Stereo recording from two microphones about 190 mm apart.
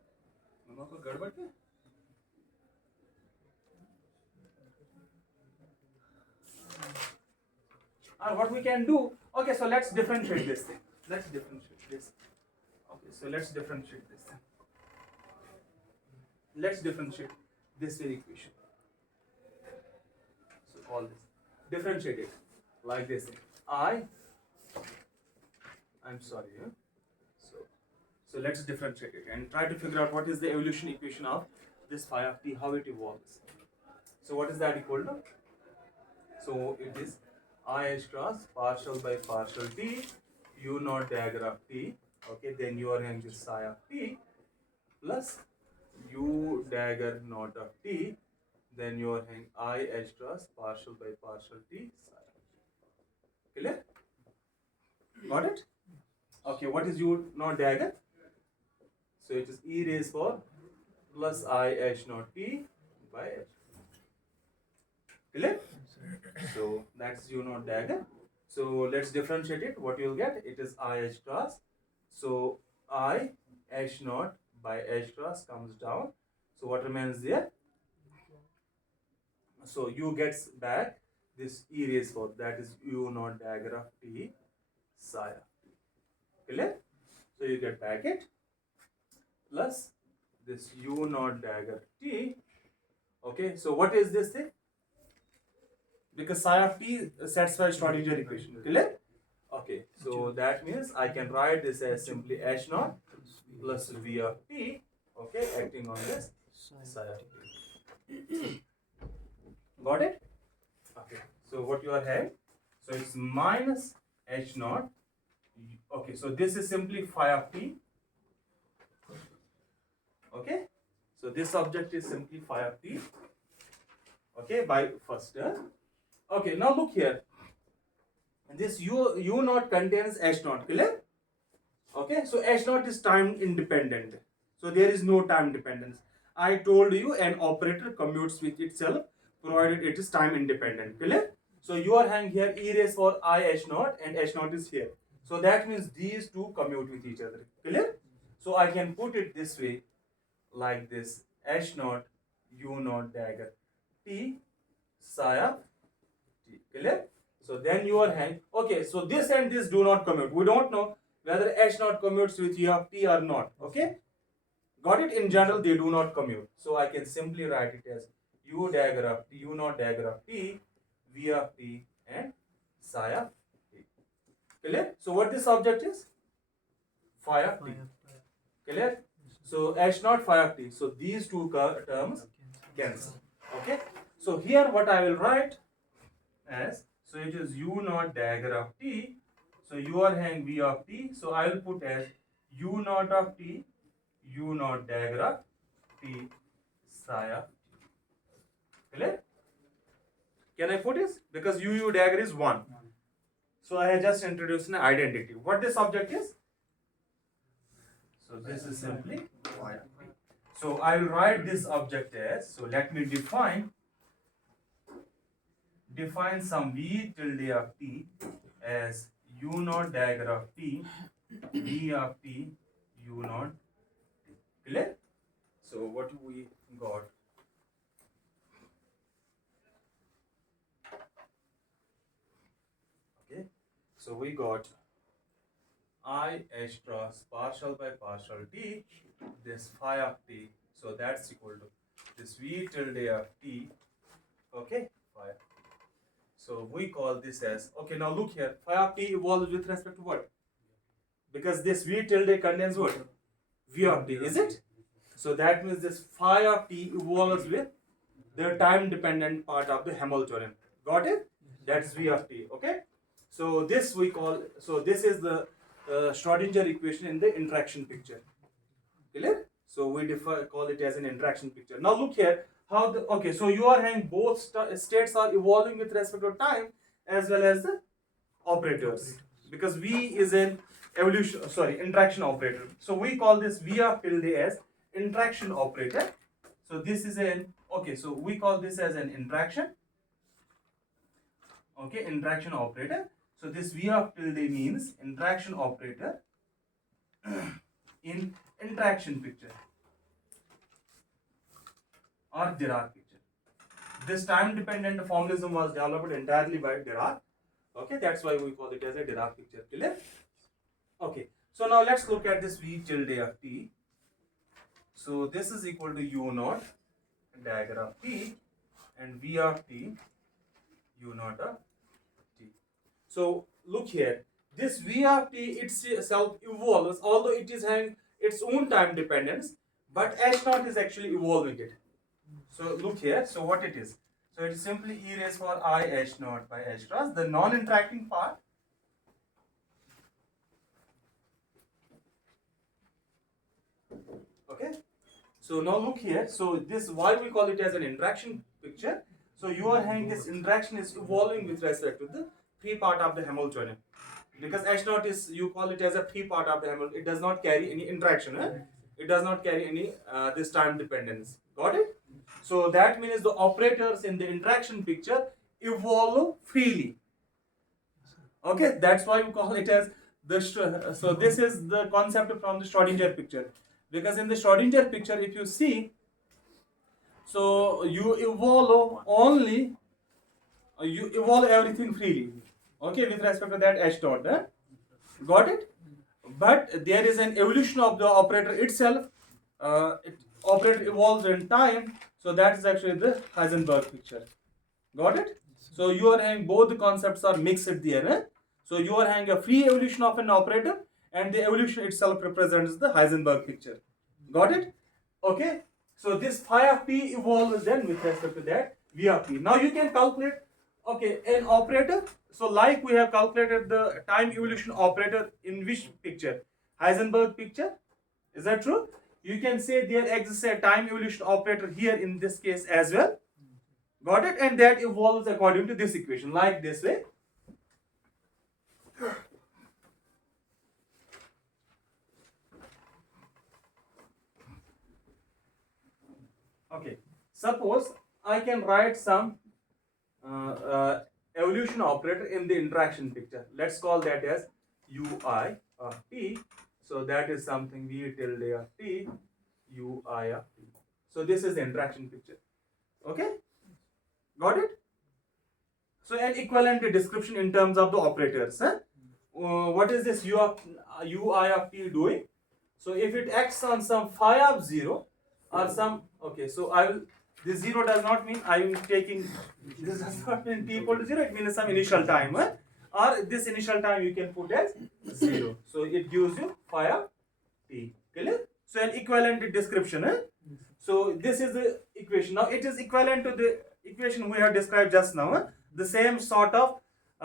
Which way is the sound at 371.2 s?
30° left (ahead or behind).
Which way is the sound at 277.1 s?
10° right (ahead or behind).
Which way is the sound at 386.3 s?
30° left (ahead or behind).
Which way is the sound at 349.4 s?
25° right (ahead or behind).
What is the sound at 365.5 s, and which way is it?
Speech, 20° right (ahead or behind).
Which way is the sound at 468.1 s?
10° left (ahead or behind).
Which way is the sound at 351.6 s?
25° right (ahead or behind).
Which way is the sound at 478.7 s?
15° left (ahead or behind).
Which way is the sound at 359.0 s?
25° right (ahead or behind).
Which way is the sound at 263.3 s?
25° right (ahead or behind).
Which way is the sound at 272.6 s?
10° right (ahead or behind).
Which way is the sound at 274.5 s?
25° right (ahead or behind).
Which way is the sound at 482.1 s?
10° left (ahead or behind).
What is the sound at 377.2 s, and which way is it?
A man's voice, 30° left (ahead or behind).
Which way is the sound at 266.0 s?
30° right (ahead or behind).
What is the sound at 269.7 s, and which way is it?
Speech, 25° right (ahead or behind).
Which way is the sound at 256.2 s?
30° right (ahead or behind).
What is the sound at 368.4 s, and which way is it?
Speech, 20° left (ahead or behind).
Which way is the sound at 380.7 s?
30° left (ahead or behind).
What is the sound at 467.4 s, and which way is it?
Speech, 60° left (ahead or behind).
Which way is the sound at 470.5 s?
5° left (ahead or behind).